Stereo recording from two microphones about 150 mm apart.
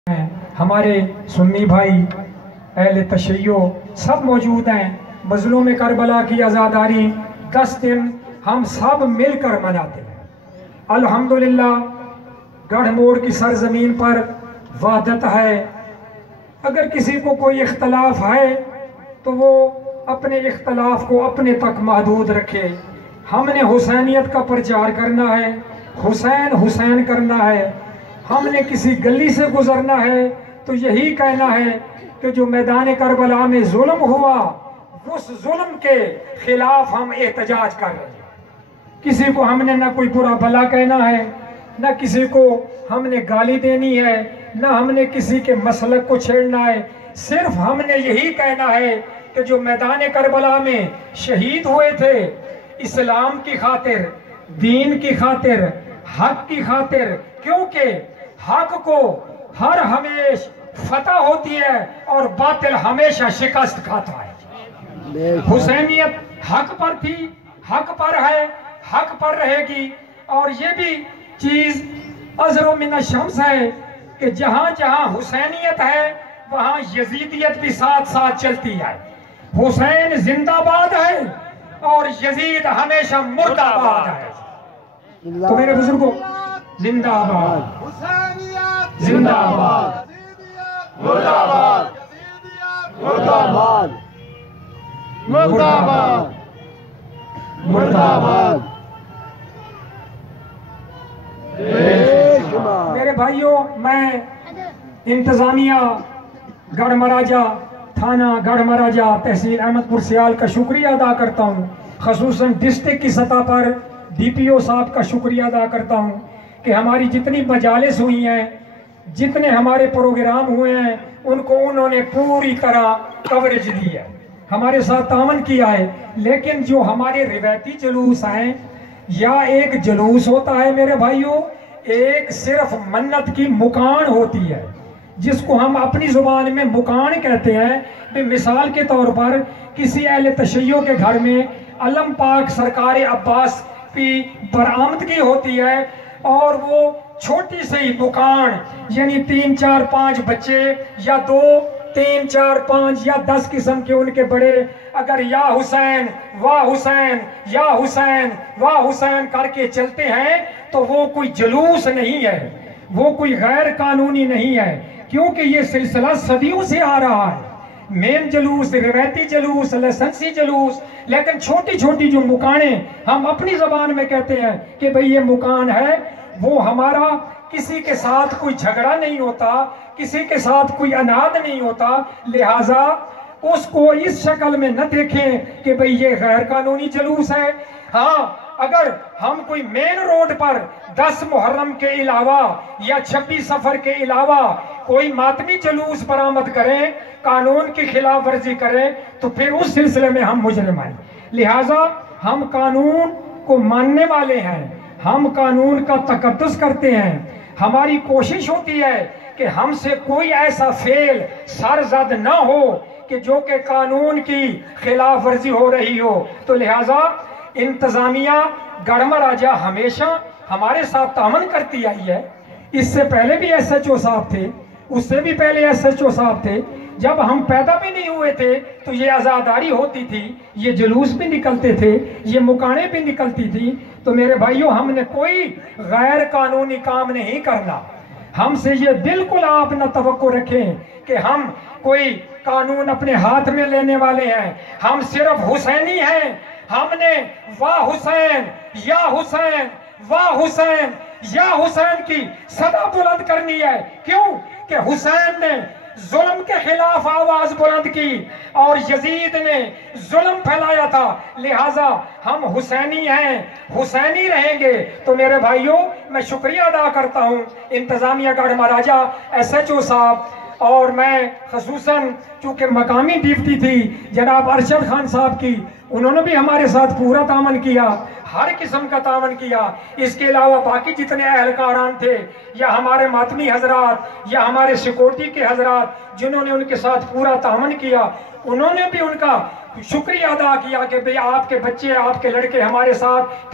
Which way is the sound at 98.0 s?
10° left (ahead or behind).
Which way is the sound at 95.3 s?
Centre (ahead or behind).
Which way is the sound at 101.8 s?
25° left (ahead or behind).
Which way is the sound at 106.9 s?
35° left (ahead or behind).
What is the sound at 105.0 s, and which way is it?
A man's voice, 35° left (ahead or behind).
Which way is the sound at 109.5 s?
35° left (ahead or behind).